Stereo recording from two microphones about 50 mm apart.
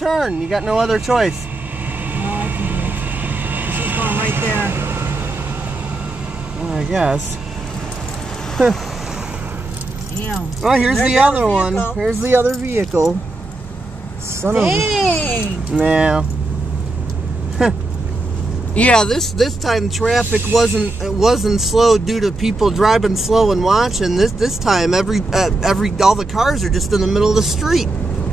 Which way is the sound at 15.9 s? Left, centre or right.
Centre.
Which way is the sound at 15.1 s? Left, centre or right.
Left.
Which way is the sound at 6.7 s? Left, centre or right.
Centre.